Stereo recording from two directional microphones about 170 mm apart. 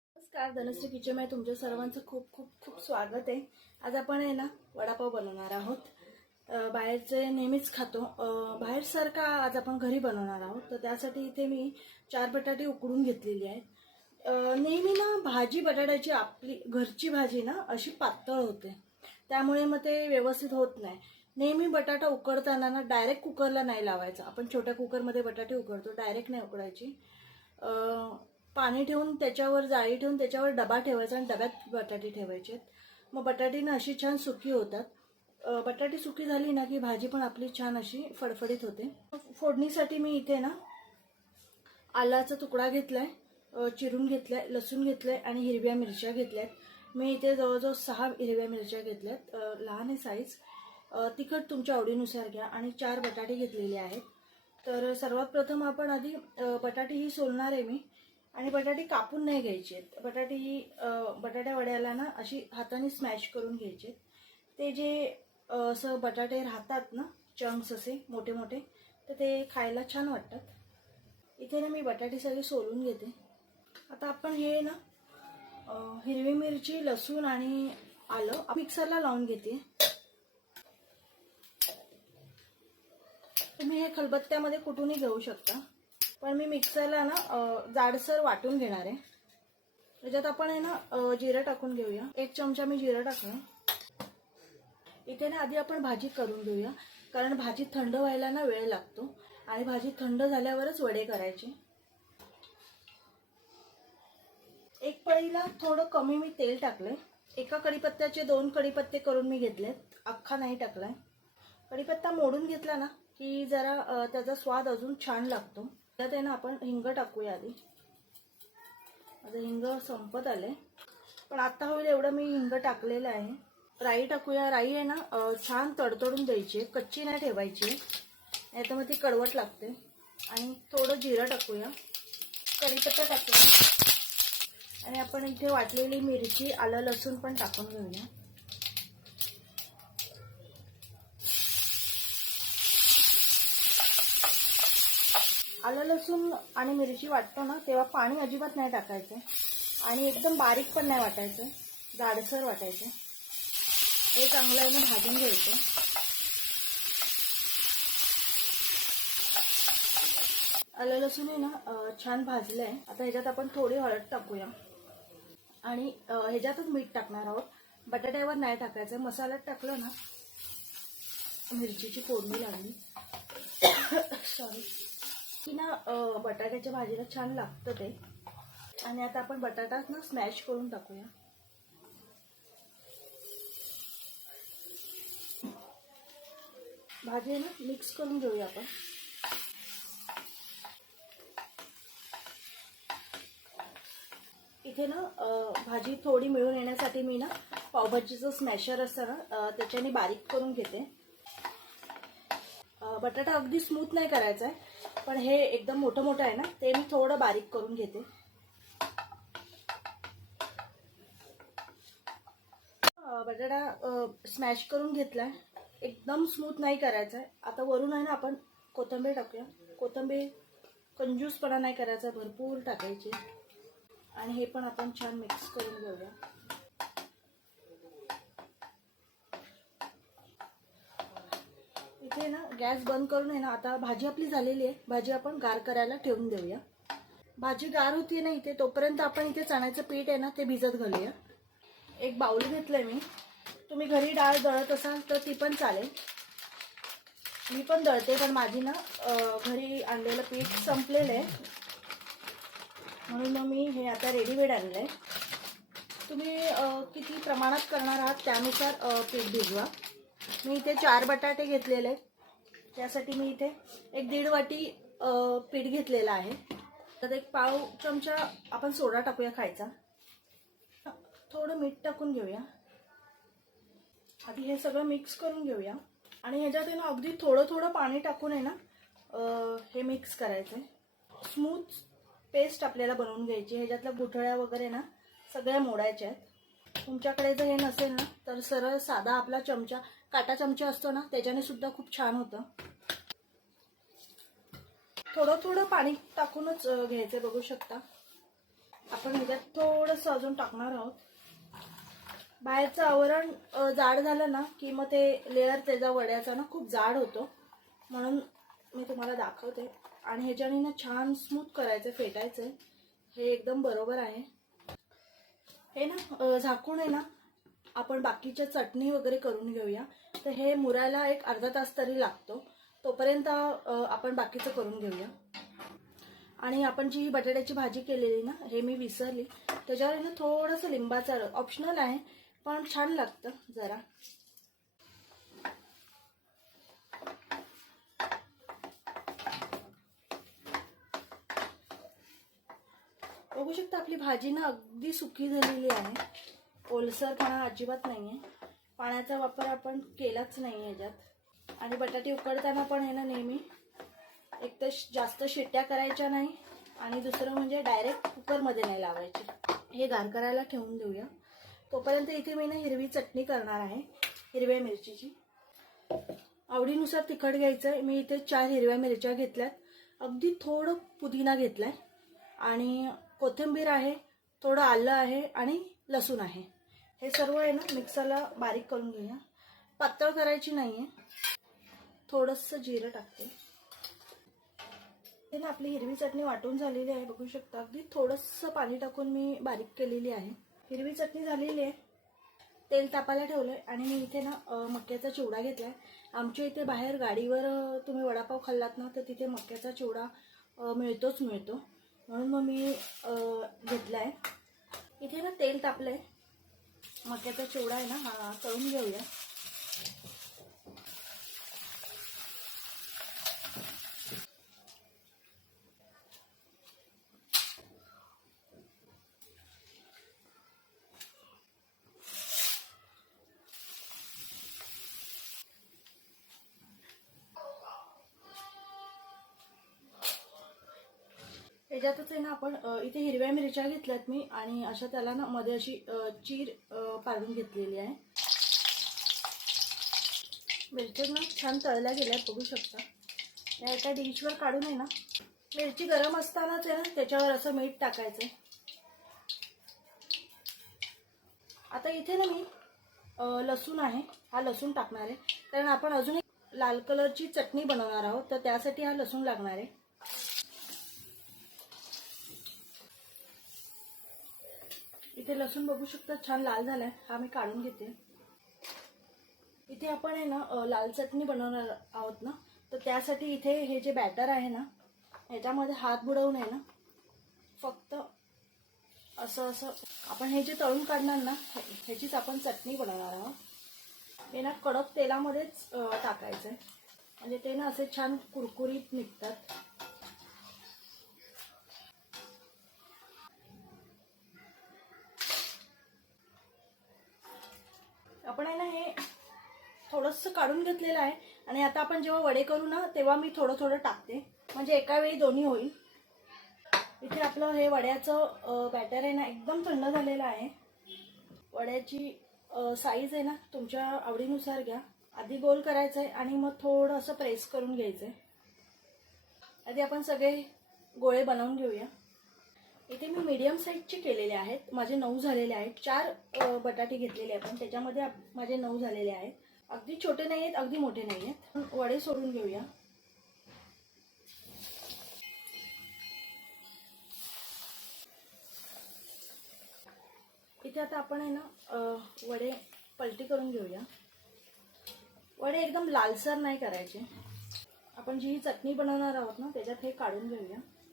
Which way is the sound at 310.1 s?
35° right (ahead or behind).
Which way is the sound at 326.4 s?
30° right (ahead or behind).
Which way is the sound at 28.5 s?
35° right (ahead or behind).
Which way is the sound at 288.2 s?
30° right (ahead or behind).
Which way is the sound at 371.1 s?
30° right (ahead or behind).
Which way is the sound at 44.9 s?
35° right (ahead or behind).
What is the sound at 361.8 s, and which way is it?
A woman's voice, 20° right (ahead or behind).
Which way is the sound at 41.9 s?
30° right (ahead or behind).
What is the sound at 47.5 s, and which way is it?
A woman's voice, 35° right (ahead or behind).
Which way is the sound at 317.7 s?
30° right (ahead or behind).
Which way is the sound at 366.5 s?
25° right (ahead or behind).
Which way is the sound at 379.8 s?
30° right (ahead or behind).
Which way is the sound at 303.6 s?
30° right (ahead or behind).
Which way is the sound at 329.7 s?
35° right (ahead or behind).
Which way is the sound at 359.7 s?
10° right (ahead or behind).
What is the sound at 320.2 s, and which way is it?
Speech, 30° right (ahead or behind).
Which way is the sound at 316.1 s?
40° right (ahead or behind).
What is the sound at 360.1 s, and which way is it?
A woman's voice, 25° right (ahead or behind).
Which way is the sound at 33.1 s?
30° right (ahead or behind).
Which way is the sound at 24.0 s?
35° right (ahead or behind).